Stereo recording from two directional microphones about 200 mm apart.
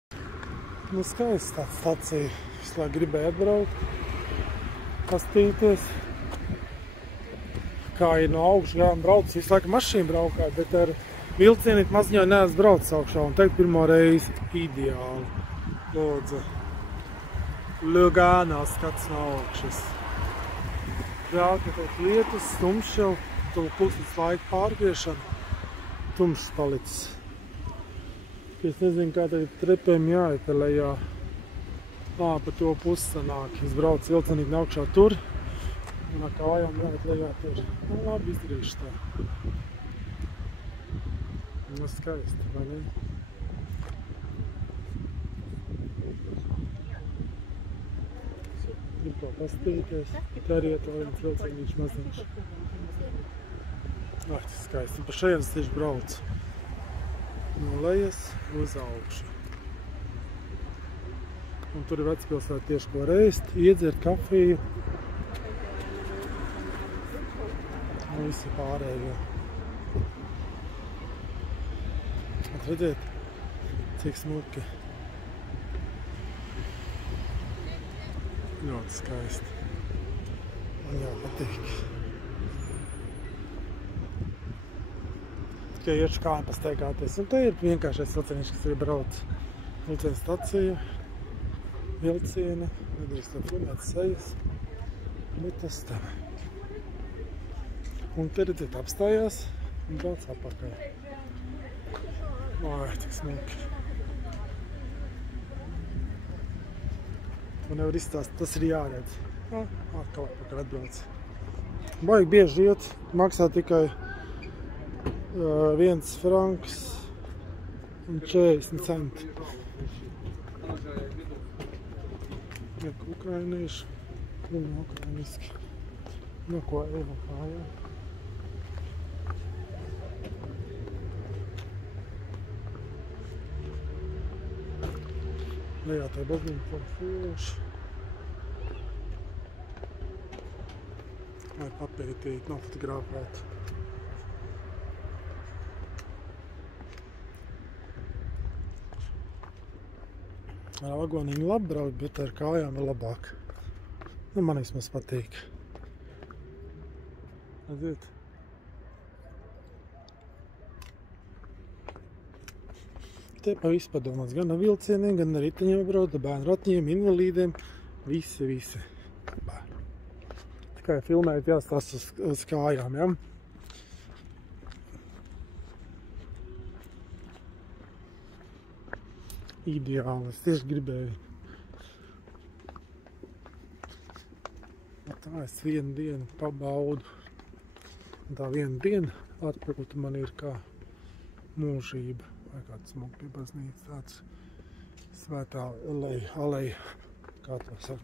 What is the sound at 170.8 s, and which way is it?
Speech, 15° left (ahead or behind).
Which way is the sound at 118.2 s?
10° right (ahead or behind).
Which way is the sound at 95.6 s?
15° right (ahead or behind).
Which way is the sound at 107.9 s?
Centre (ahead or behind).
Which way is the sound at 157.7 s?
15° right (ahead or behind).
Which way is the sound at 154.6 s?
25° right (ahead or behind).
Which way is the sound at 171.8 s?
Centre (ahead or behind).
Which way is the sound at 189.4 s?
10° left (ahead or behind).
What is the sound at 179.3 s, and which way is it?
Speech, 25° right (ahead or behind).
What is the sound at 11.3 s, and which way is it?
Speech, 5° right (ahead or behind).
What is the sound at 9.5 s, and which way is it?
Speech, centre (ahead or behind).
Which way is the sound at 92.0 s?
10° right (ahead or behind).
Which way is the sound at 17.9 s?
5° left (ahead or behind).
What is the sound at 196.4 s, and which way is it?
Speech, 10° right (ahead or behind).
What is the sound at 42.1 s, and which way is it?
Speech, 25° left (ahead or behind).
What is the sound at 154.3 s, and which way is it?
Speech, 10° right (ahead or behind).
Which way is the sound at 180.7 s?
30° right (ahead or behind).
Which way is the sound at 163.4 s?
Centre (ahead or behind).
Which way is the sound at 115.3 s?
5° left (ahead or behind).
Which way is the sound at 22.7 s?
10° right (ahead or behind).